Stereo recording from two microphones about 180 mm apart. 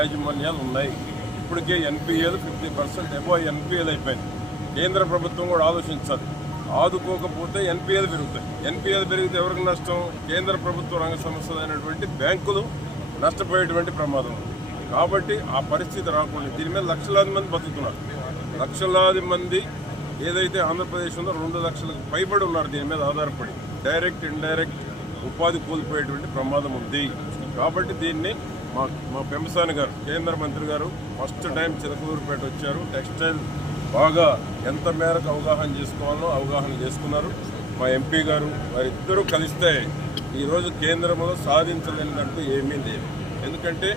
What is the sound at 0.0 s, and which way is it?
Speech, 30° right (ahead or behind).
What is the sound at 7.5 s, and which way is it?
Speech, 30° right (ahead or behind).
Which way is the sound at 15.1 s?
25° right (ahead or behind).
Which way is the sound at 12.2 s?
25° right (ahead or behind).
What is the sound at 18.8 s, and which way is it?
Speech, 30° right (ahead or behind).